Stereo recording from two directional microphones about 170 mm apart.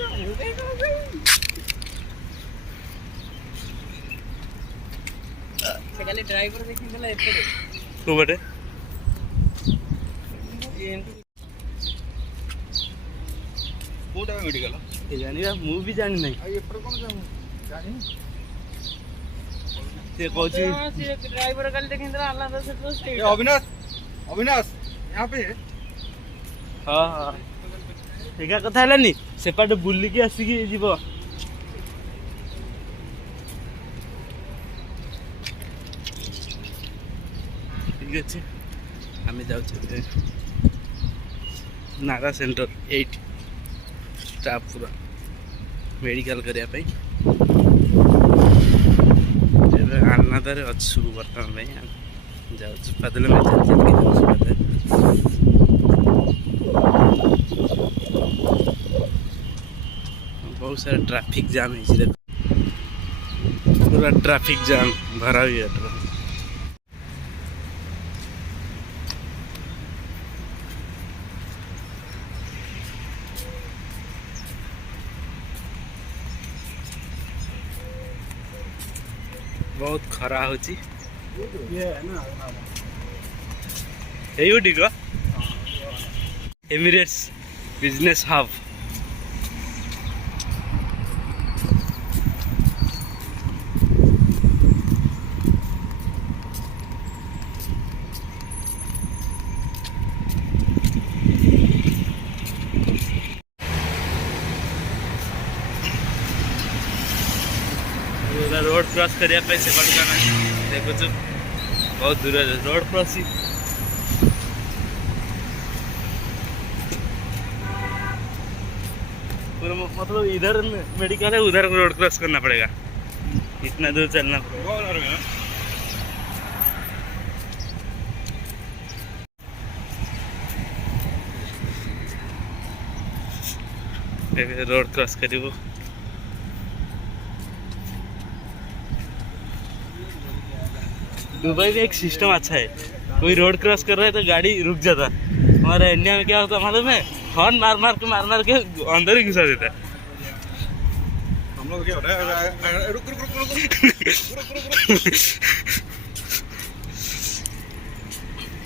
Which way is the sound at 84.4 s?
20° right (ahead or behind).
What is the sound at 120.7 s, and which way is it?
Speech, 15° right (ahead or behind).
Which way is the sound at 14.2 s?
45° left (ahead or behind).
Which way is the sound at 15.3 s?
15° left (ahead or behind).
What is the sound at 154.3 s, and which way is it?
Speech, 35° right (ahead or behind).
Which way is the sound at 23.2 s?
25° left (ahead or behind).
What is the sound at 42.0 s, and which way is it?
Speech, 5° left (ahead or behind).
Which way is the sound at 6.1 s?
40° left (ahead or behind).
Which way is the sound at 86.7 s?
25° right (ahead or behind).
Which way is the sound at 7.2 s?
25° right (ahead or behind).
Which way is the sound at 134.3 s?
5° right (ahead or behind).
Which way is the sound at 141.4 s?
25° right (ahead or behind).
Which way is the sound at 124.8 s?
30° right (ahead or behind).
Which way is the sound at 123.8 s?
15° right (ahead or behind).